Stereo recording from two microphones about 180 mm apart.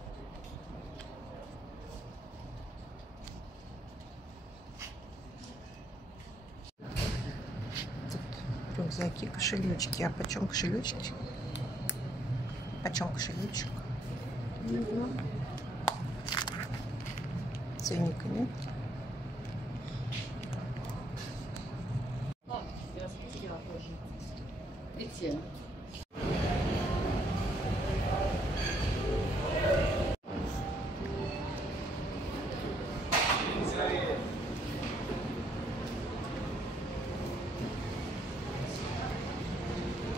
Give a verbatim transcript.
Рюкзаки, кошелечки. А почем кошелечки? Почем кошелечек? Ценника нет.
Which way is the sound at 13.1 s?
20° left (ahead or behind).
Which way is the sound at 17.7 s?
20° left (ahead or behind).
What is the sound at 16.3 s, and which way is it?
Biting, 25° left (ahead or behind).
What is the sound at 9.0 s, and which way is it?
Speech, 20° left (ahead or behind).